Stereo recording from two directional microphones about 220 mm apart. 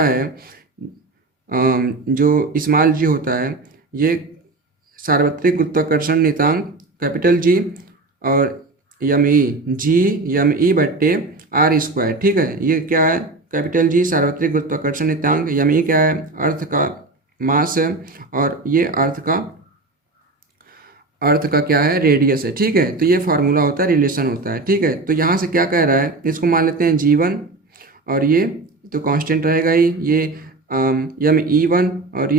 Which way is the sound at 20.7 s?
40° right (ahead or behind).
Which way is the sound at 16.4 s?
40° right (ahead or behind).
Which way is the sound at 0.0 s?
40° right (ahead or behind).